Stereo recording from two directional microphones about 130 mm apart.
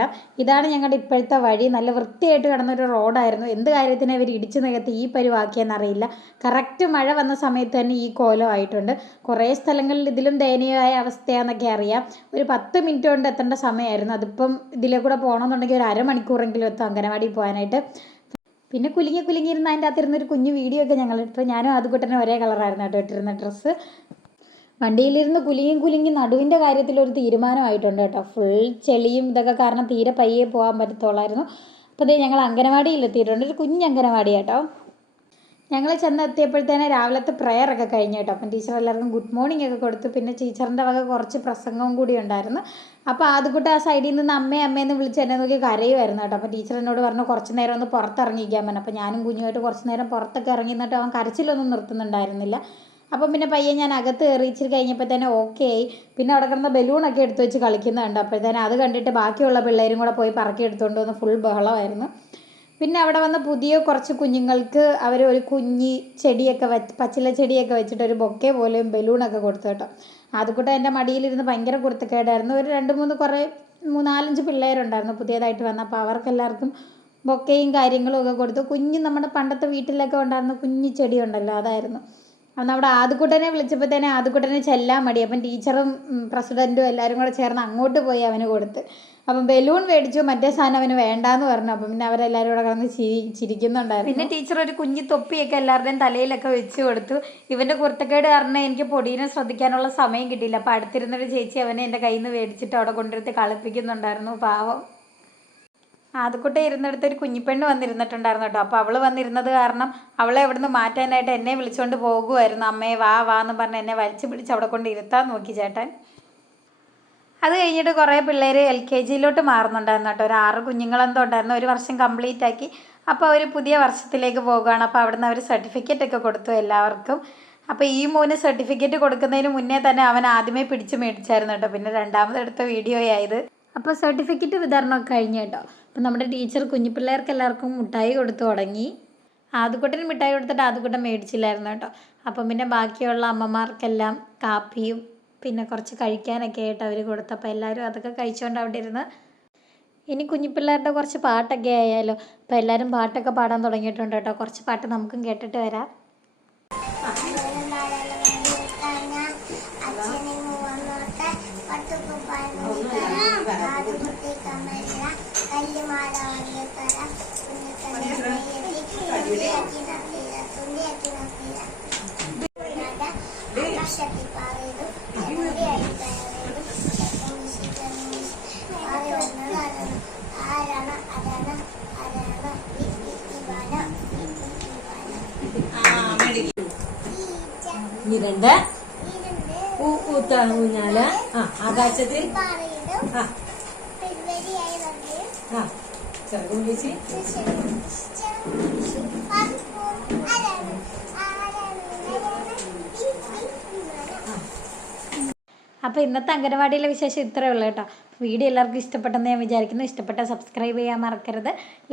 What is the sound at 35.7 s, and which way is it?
A woman's voice, 30° left (ahead or behind).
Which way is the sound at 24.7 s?
25° left (ahead or behind).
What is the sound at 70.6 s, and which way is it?
A woman's voice, 30° left (ahead or behind).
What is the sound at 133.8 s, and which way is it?
A woman's voice, 20° left (ahead or behind).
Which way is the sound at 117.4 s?
Centre (ahead or behind).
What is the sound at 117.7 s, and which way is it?
A woman's voice, centre (ahead or behind).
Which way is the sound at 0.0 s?
30° left (ahead or behind).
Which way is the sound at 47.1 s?
25° left (ahead or behind).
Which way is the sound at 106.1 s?
5° right (ahead or behind).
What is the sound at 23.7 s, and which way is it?
A woman's voice, 35° left (ahead or behind).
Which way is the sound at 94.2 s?
10° left (ahead or behind).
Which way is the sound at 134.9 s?
10° left (ahead or behind).